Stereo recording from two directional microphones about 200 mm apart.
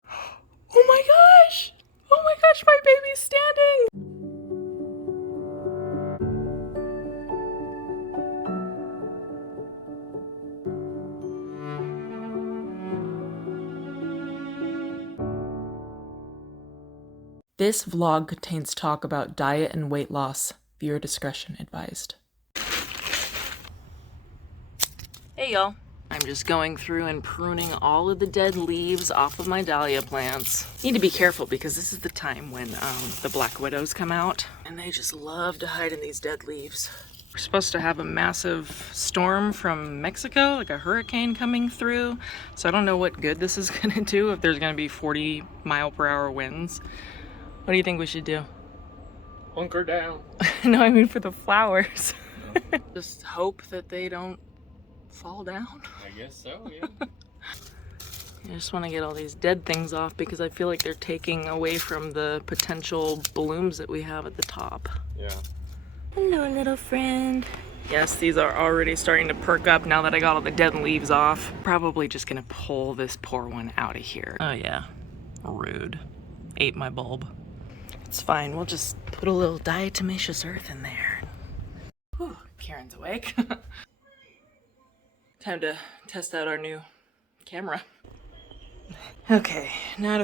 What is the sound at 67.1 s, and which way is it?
Speech, 10° right (ahead or behind).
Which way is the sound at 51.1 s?
5° right (ahead or behind).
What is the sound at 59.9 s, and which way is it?
Speech, 35° left (ahead or behind).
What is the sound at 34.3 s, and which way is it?
Speech, 10° left (ahead or behind).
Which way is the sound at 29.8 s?
Centre (ahead or behind).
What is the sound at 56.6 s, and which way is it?
Speech, 5° right (ahead or behind).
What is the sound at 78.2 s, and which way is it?
A woman's voice, 10° right (ahead or behind).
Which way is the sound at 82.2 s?
5° left (ahead or behind).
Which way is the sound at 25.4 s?
Centre (ahead or behind).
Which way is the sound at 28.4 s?
10° left (ahead or behind).